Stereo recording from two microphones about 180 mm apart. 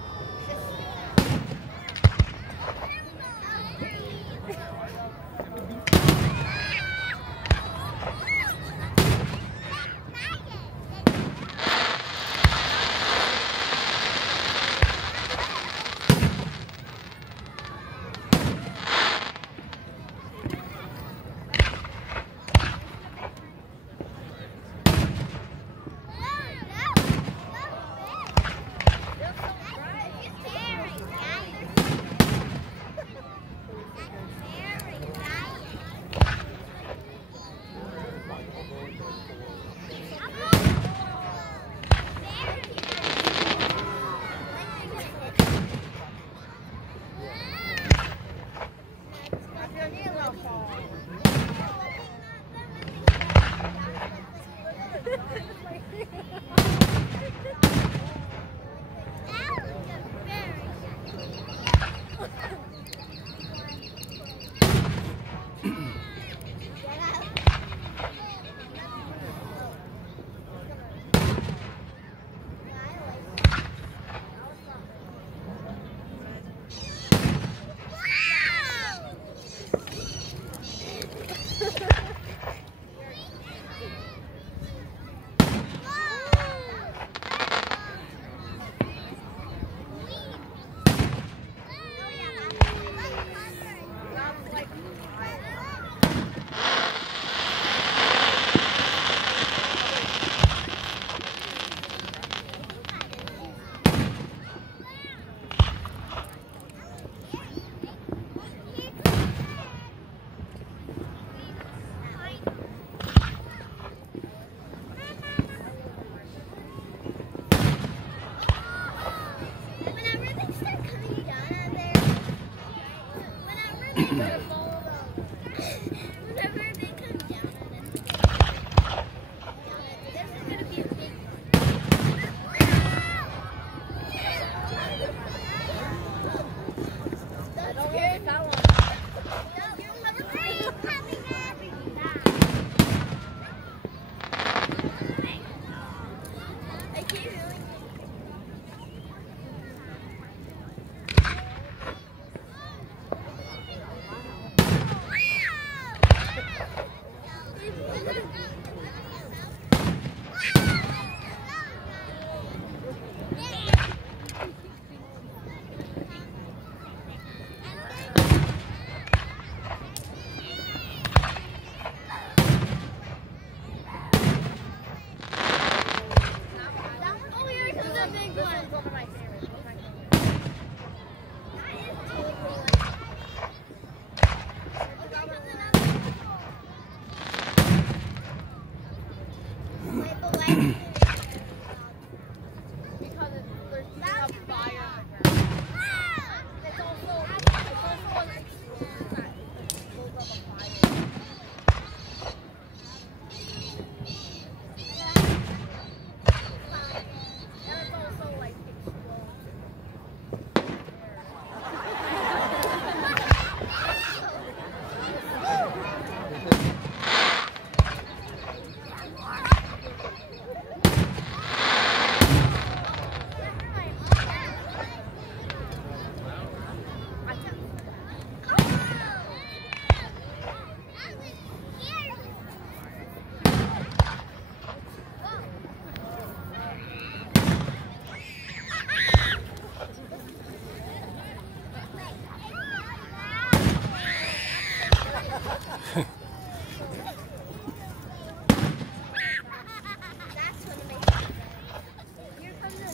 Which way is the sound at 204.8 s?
65° left (ahead or behind).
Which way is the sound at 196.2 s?
65° left (ahead or behind).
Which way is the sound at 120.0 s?
60° left (ahead or behind).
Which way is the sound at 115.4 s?
55° left (ahead or behind).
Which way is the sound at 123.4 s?
60° left (ahead or behind).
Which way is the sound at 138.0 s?
60° left (ahead or behind).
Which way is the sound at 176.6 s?
65° left (ahead or behind).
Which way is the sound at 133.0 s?
5° left (ahead or behind).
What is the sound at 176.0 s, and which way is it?
Fireworks, 15° left (ahead or behind).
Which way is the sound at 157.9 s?
55° right (ahead or behind).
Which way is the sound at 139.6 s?
60° left (ahead or behind).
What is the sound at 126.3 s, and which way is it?
Run, 65° left (ahead or behind).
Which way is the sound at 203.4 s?
65° left (ahead or behind).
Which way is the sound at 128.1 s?
15° left (ahead or behind).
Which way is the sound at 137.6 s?
60° left (ahead or behind).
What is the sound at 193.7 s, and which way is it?
Vehicle, 65° left (ahead or behind).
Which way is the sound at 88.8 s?
35° left (ahead or behind).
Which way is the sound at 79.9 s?
60° left (ahead or behind).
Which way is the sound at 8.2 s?
55° right (ahead or behind).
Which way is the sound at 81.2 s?
60° left (ahead or behind).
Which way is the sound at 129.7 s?
65° left (ahead or behind).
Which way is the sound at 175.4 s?
Centre (ahead or behind).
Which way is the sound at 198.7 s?
65° left (ahead or behind).